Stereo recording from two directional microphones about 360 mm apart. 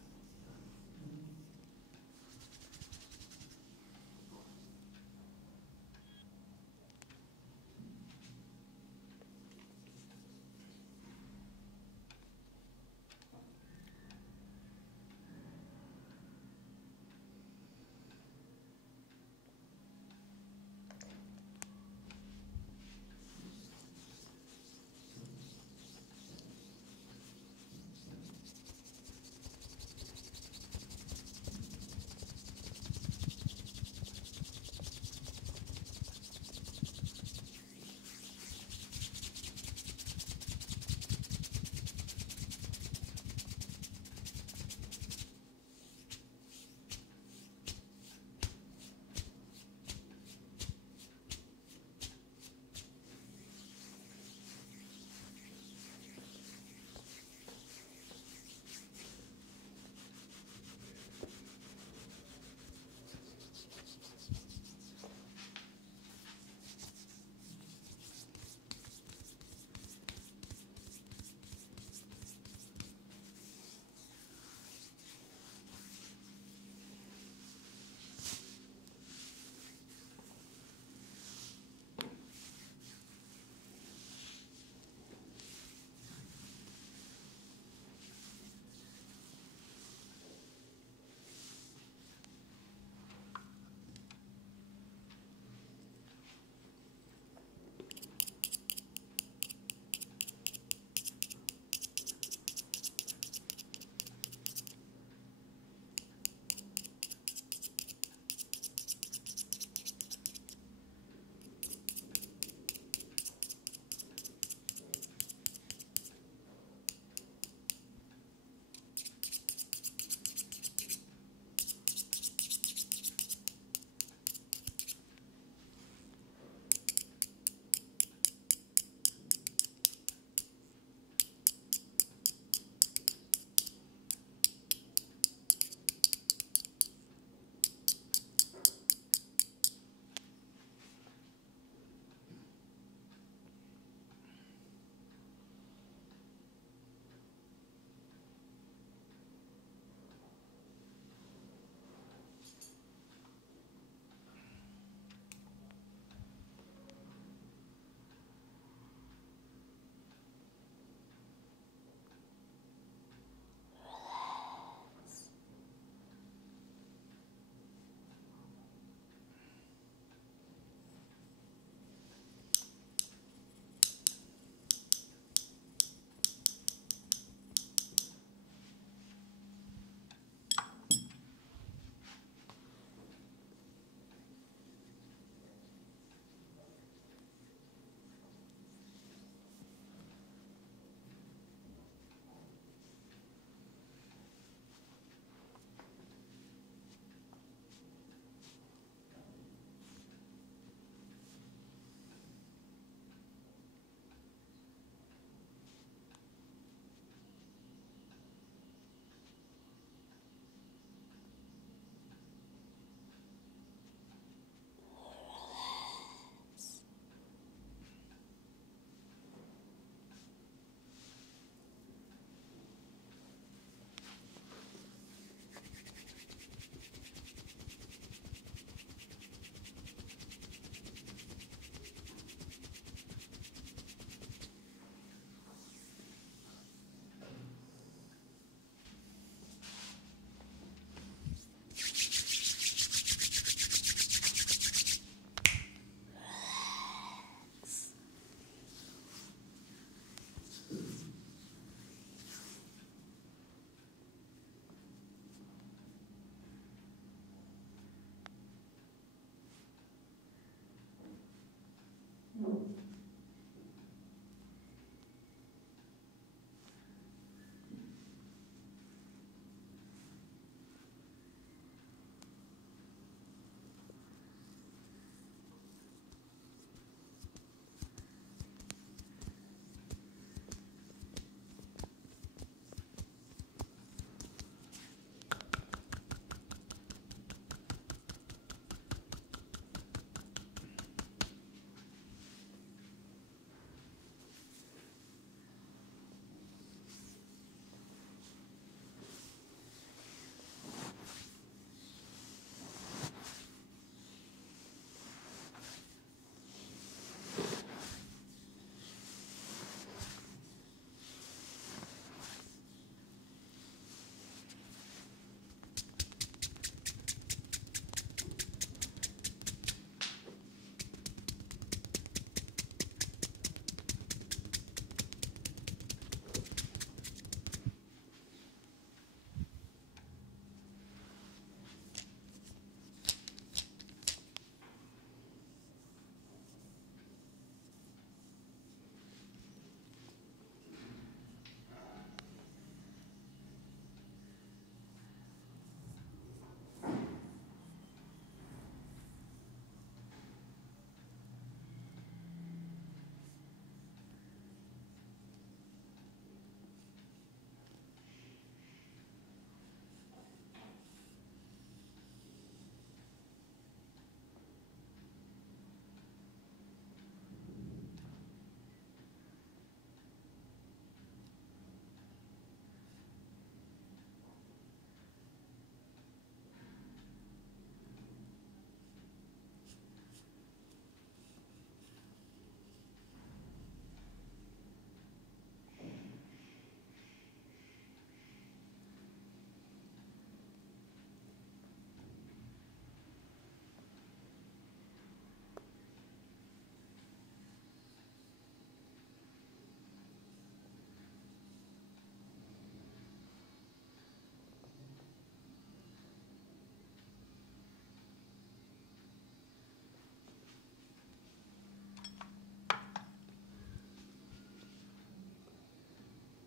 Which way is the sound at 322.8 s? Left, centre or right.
Centre.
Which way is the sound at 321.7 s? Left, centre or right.
Centre.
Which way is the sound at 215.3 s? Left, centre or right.
Centre.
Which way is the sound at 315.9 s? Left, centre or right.
Centre.